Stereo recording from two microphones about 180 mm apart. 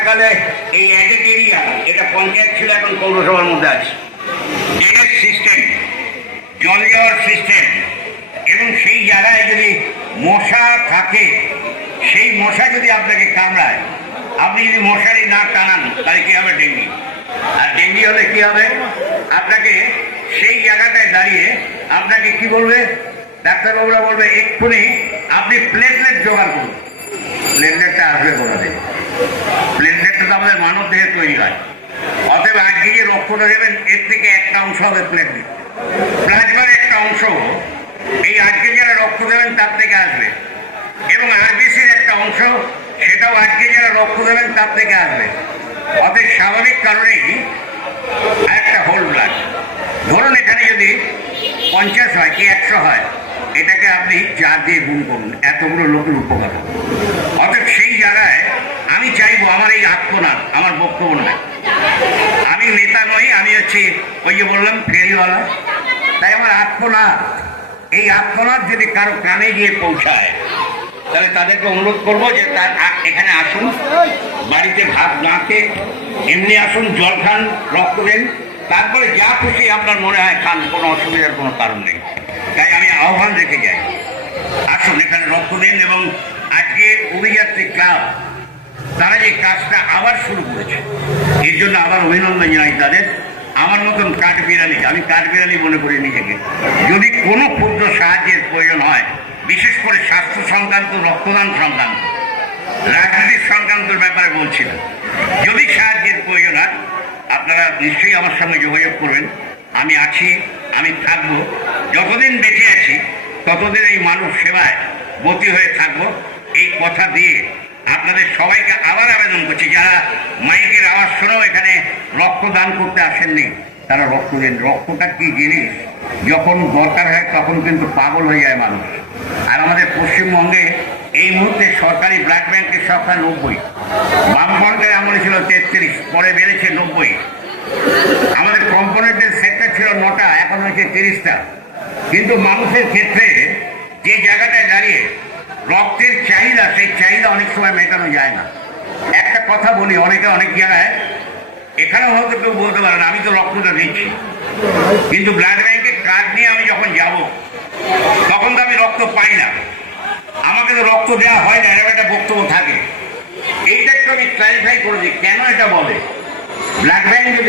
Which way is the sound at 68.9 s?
70° right (ahead or behind).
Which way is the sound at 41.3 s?
60° right (ahead or behind).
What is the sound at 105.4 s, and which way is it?
A man's voice, 55° right (ahead or behind).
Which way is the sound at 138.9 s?
55° right (ahead or behind).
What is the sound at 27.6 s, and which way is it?
A man's voice, 60° right (ahead or behind).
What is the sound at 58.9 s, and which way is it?
A man's voice, 60° right (ahead or behind).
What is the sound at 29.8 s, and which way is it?
A man's voice, 60° right (ahead or behind).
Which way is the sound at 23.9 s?
55° right (ahead or behind).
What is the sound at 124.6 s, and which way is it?
A man's voice, 55° right (ahead or behind).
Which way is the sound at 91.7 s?
50° right (ahead or behind).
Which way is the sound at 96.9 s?
60° right (ahead or behind).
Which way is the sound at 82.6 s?
50° right (ahead or behind).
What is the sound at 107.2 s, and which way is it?
A man's voice, 55° right (ahead or behind).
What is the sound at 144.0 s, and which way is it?
A man's voice, 50° right (ahead or behind).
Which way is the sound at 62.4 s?
60° right (ahead or behind).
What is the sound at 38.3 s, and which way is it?
A man's voice, 55° right (ahead or behind).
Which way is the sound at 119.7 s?
55° right (ahead or behind).